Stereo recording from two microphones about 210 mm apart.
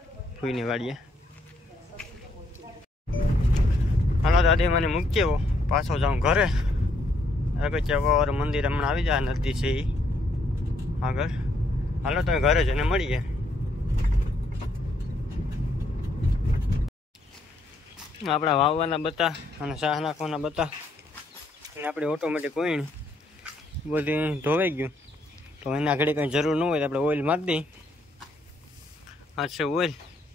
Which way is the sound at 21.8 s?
5° right (ahead or behind).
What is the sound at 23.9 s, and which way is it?
Speech, 10° right (ahead or behind).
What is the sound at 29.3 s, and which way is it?
Speech, centre (ahead or behind).